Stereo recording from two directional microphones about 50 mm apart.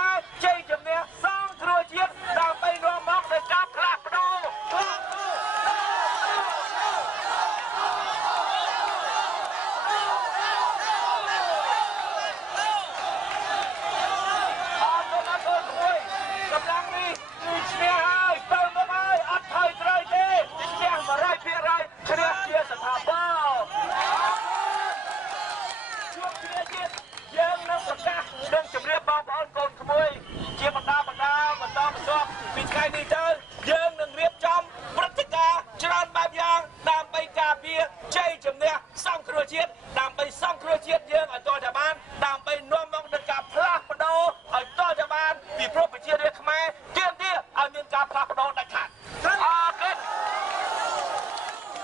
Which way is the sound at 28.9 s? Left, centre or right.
Left.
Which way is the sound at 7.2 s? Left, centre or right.
Right.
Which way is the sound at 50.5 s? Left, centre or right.
Right.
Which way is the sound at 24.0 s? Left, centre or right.
Right.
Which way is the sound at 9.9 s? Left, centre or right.
Right.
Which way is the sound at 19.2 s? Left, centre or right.
Left.